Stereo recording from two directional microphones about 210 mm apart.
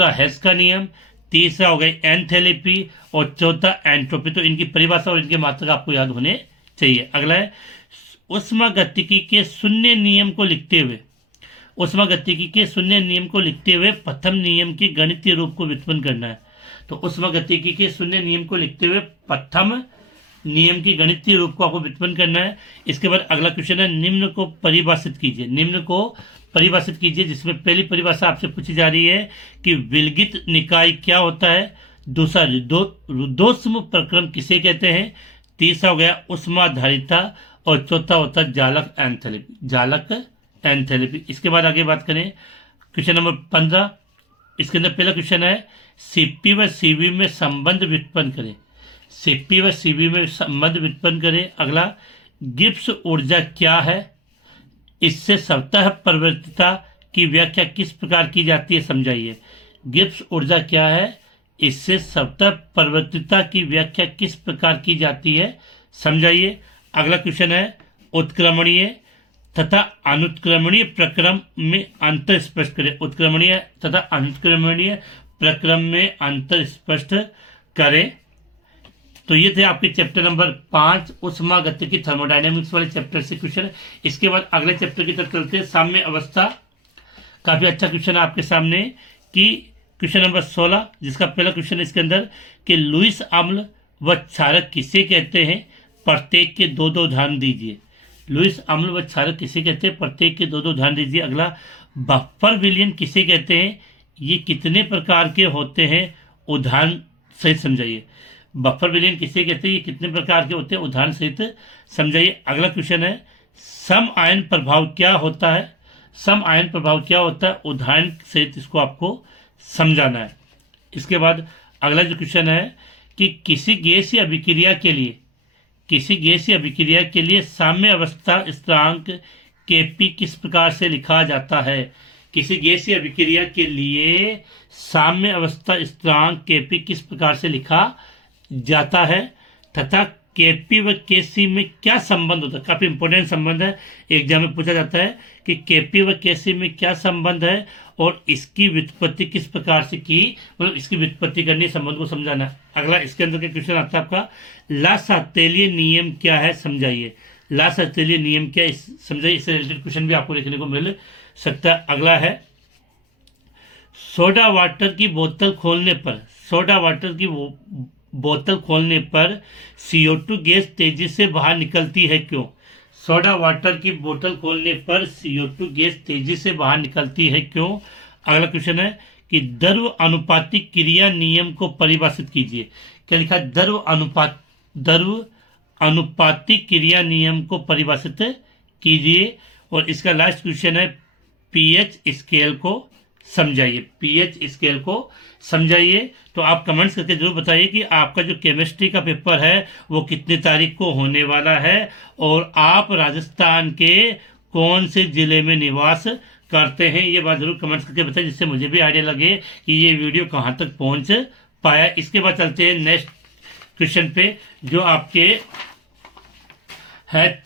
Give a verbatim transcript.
हेस का नियम, तीसरा हो गया एंथैल्पी और चौथा एंट्रोपी। तो इनकी परिभाषा और इनके मात्रक आपको याद होने चाहिए। अगला है ऊष्मागतिकी के शून्य नियम को लिखते हुए ऊष्मागतिकी के शून्य नियम को लिखते हुए प्रथम नियम के गणितीय रूप को व्युत्पन्न करना है। तो ऊष्मागतिकी के शून्य नियम को लिखते हुए प्रथम नियम की गणितीय रूप को आपको व्युत्पन्न करना है। इसके बाद अगला क्वेश्चन है निम्न को परिभाषित कीजिए। निम्न को परिभाषित कीजिए, जिसमें पहली परिभाषा आपसे पूछी जा रही है कि विलगित निकाय क्या होता है। दूसरा रुद्धोष्म प्रक्रम किसे कहते हैं। तीसरा हो गया ऊष्माधारिता और चौथा होता है जालक एंथैल्पी जालक एंथैल्पी। इसके बाद आगे बात करें क्वेश्चन नंबर पंद्रह। इसके अंदर पहला क्वेश्चन है सीपी व सीवी में संबंध व्युत्पन्न करें। सीपी व सीवी में संबंध व्युत्पन्न करें। अगला गिब्स ऊर्जा क्या है, इससे सतह प्रवृत्तता की व्याख्या किस प्रकार की जाती है, समझाइए। गिब्स ऊर्जा क्या है, इससे सतह प्रवृत्तता की व्याख्या किस प्रकार की जाती है, समझाइए। अगला क्वेश्चन है उत्क्रमणीय तथा अनुत्क्रमणीय प्रक्रम में अंतर स्पष्ट करें। उत्क्रमणीय तथा अनुत्क्रमणीय प्रक्रम में अंतर स्पष्ट करें। तो ये थे आपके चैप्टर नंबर पाँच ऊष्मागतिकी थर्मोडायनेमिक्स वाले चैप्टर से क्वेश्चन। इसके बाद अगले चैप्टर की तरफ चलते हैं साम्य अवस्था। काफी अच्छा क्वेश्चन है आपके सामने कि क्वेश्चन नंबर सोलह, जिसका पहला क्वेश्चन है इसके अंदर कि लुईस अम्ल व क्षारक किसे कहते हैं, प्रत्येक के दो दो उदाहरण दीजिए। लुईस अम्ल व क्षारक किसे कहते हैं, प्रत्येक के दो दो उदाहरण दीजिए। अगला बफर विलयन किसे कहते हैं, ये कितने प्रकार के होते हैं, उदाहरण सहित समझाइए। बफर विलयन किसे कहते हैं, ये कितने प्रकार के होते हैं, उदाहरण सहित समझाइए। अगला क्वेश्चन है सम आयन प्रभाव क्या होता है। सम आयन प्रभाव क्या होता है, उदाहरण सहित इसको आपको समझाना है। इसके बाद अगला जो क्वेश्चन है कि किसी गैस या अभिक्रिया के लिए किसी गैस या अभिक्रिया के लिए साम्य अवस्था स्थिरांक के पी किस प्रकार से लिखा जाता है। किसी गैस या अभिक्रिया के लिए साम्य अवस्था स्थिरांक के पी किस प्रकार से लिखा जाता है तथा केपी व केसी में क्या संबंध होता है। काफी इंपॉर्टेंट संबंध है, एग्जाम में पूछा जाता है कि केपी व केसी में क्या संबंध है और इसकी व्युत्पत्ति किस प्रकार से की, मतलब इसकी व्युत्पत्ति करनी, संबंध को समझाना है। अगला इसके अंदर का क्वेश्चन आता है आपका लासातेलिय नियम क्या है, समझाइए। लासातेलिय नियम क्या है समझाइए। इससे रिलेटेड क्वेश्चन भी आपको देखने को मिल सकता है। अगला है सोडा वाटर की बोतल खोलने पर सोडा वाटर की वो बोतल खोलने पर सी ओ टू गैस तेजी से बाहर निकलती है, क्यों। सोडा वाटर की बोतल खोलने पर सी ओ टू गैस तेजी से बाहर निकलती है, क्यों। अगला क्वेश्चन है कि द्रव अनुपातिक क्रिया नियम को परिभाषित कीजिए। क्या लिखा है, द्रव अनुपात द्रव अनुपातिक क्रिया नियम को परिभाषित कीजिए। और इसका लास्ट क्वेश्चन है पीएच स्केल को समझाइए। पीएच स्केल को समझाइए। तो आप कमेंट्स करके जरूर बताइए कि आपका जो केमिस्ट्री का पेपर है वो कितनी तारीख को होने वाला है और आप राजस्थान के कौन से जिले में निवास करते हैं। ये बात जरूर कमेंट्स करके बताइए, जिससे मुझे भी आइडिया लगे कि ये वीडियो कहाँ तक पहुँच पाया। इसके बाद चलते हैं नेक्स्ट क्वेश्चन पे, जो आपके है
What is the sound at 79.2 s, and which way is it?
Speech, 30° left (ahead or behind).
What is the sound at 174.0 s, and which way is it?
Speech, 25° left (ahead or behind).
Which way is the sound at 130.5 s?
25° left (ahead or behind).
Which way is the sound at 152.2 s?
30° left (ahead or behind).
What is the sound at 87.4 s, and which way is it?
Speech, 25° left (ahead or behind).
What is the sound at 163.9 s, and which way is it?
Speech, 35° left (ahead or behind).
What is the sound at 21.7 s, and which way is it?
A man's voice, 25° left (ahead or behind).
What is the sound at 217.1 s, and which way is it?
Speech, 25° left (ahead or behind).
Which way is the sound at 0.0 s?
25° left (ahead or behind).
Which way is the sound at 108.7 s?
30° left (ahead or behind).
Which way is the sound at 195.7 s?
25° left (ahead or behind).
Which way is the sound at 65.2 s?
25° left (ahead or behind).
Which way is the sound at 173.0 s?
20° left (ahead or behind).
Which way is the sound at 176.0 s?
20° left (ahead or behind).